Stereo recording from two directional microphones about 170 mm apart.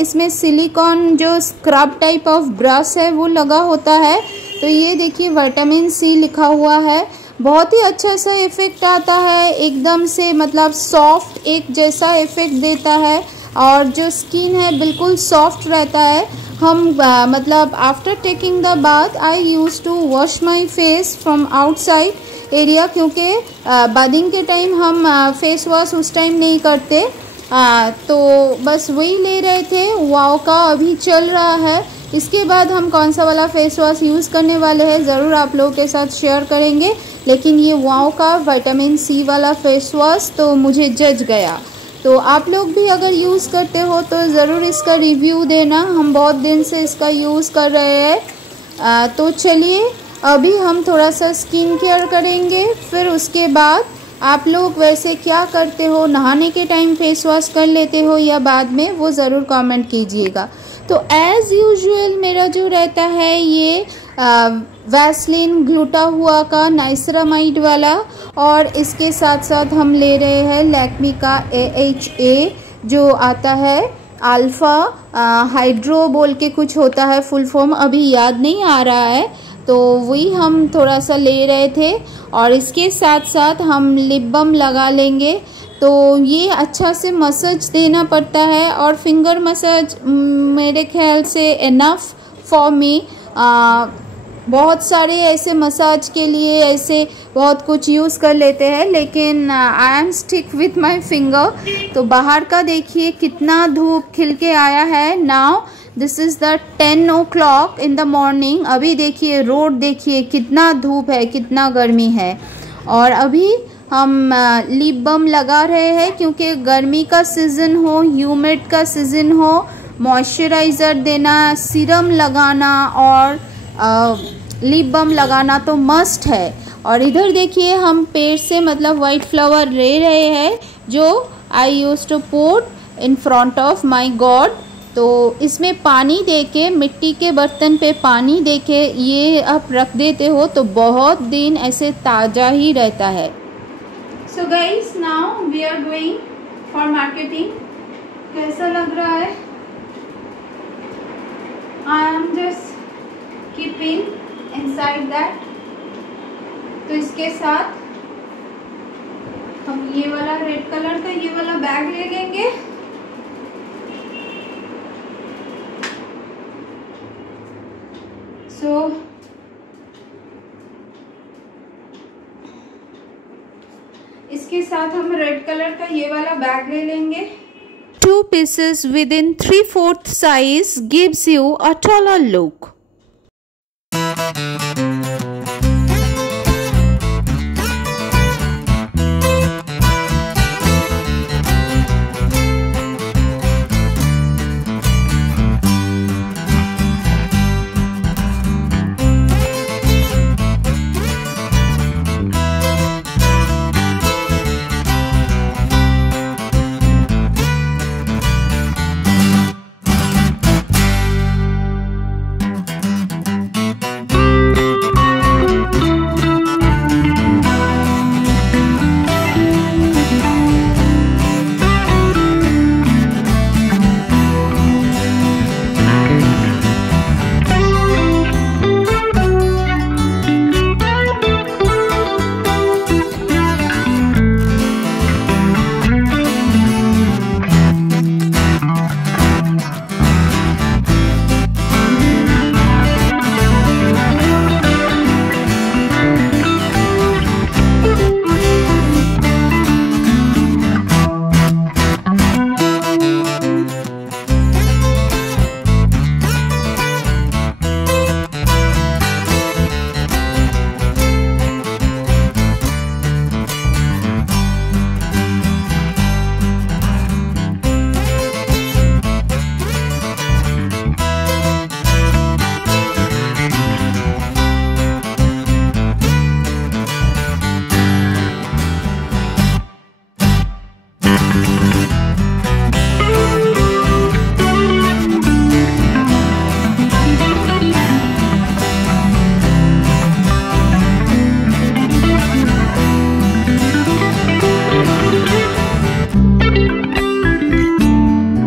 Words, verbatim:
इसमें सिलिकॉन जो scrub type of brush है वो लगा होता है। तो ये देखिए विटामिन सी लिखा हुआ है। बहुत ही अच्छा सा इफ़ेक्ट आता है, एकदम से मतलब सॉफ्ट एक जैसा इफ़ेक्ट देता है और जो स्किन है बिल्कुल सॉफ्ट रहता है। हम uh, मतलब after taking the bath I use to wash my face from outside area, क्योंकि बाथिंग uh, के टाइम हम फेस uh, वॉश उस टाइम नहीं करते। uh, तो बस वही ले रहे थे। वाओ का अभी चल रहा है। इसके बाद हम कौन सा वाला फेस वॉश यूज़ करने वाले हैं ज़रूर आप लोगों के साथ शेयर करेंगे, लेकिन ये वाओ का विटामिन सी वाला फेस वॉश तो मुझे जच गया। तो आप लोग भी अगर यूज़ करते हो तो ज़रूर इसका रिव्यू देना। हम बहुत दिन से इसका यूज़ कर रहे हैं। तो चलिए अभी हम थोड़ा सा स्किन केयर करेंगे, फिर उसके बाद आप लोग वैसे क्या करते हो, नहाने के टाइम फेस वॉश कर लेते हो या बाद में, वो ज़रूर कमेंट कीजिएगा। तो एज़ यूजुअल मेरा जो रहता है ये वैसलीन ग्लूटा हुआ का नाइसरामाइड वाला, और इसके साथ साथ हम ले रहे हैं लैक्मी का ए एच ए जो आता है अल्फ़ा हाइड्रो बोल के कुछ होता है फुल फॉर्म, अभी याद नहीं आ रहा है, तो वही हम थोड़ा सा ले रहे थे। और इसके साथ साथ हम लिप बाम लगा लेंगे। तो ये अच्छा से मसाज देना पड़ता है और फिंगर मसाज मेरे ख्याल से इनफ फॉर मी। बहुत सारे ऐसे मसाज के लिए ऐसे बहुत कुछ यूज़ कर लेते हैं, लेकिन I am stick with my finger. तो बाहर का देखिए कितना धूप खिल के आया है। Now this is the ten O clock in the morning. अभी देखिए रोड देखिए कितना धूप है, कितना गर्मी है। और अभी हम लिप बाम लगा रहे हैं क्योंकि गर्मी का सीज़न हो, ह्यूमिड का सीज़न हो, मॉइस्चराइज़र देना, सीरम लगाना और लिप बाम लगाना तो मस्ट है। और इधर देखिए हम पेड़ से मतलब वाइट फ्लावर ले रहे हैं जो आई use to put in front of my God. तो इसमें पानी देके, मिट्टी के बर्तन पे पानी देके ये आप रख देते हो तो बहुत दिन ऐसे ताज़ा ही रहता है। So guys now we are going for marketing. कैसा लग रहा है? I am just keeping inside that. तो इसके साथ हम ये वाला रेड कलर का ये वाला बैग ले लेंगे। सो so, इसके साथ हम रेड कलर का ये वाला बैग ले लेंगे। Two pieces within three fourths size gives you a taller look.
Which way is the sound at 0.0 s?
15° right (ahead or behind).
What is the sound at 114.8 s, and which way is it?
A woman's voice, 20° right (ahead or behind).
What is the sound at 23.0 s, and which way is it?
A woman's voice, 20° right (ahead or behind).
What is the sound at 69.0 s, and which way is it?
Speech, 20° right (ahead or behind).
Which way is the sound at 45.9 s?
20° right (ahead or behind).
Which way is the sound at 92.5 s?
25° right (ahead or behind).